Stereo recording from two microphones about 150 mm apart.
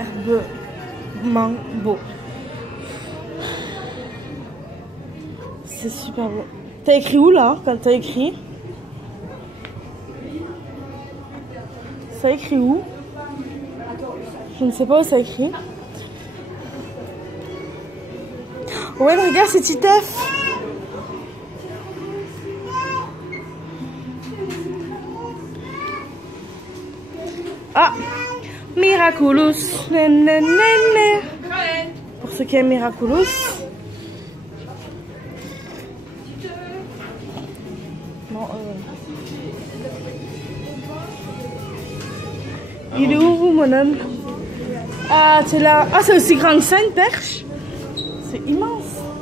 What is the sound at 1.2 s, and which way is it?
Speech, 30° right (ahead or behind).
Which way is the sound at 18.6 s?
15° right (ahead or behind).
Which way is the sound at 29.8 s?
25° right (ahead or behind).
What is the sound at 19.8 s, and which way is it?
Speech, 20° right (ahead or behind).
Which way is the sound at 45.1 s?
30° right (ahead or behind).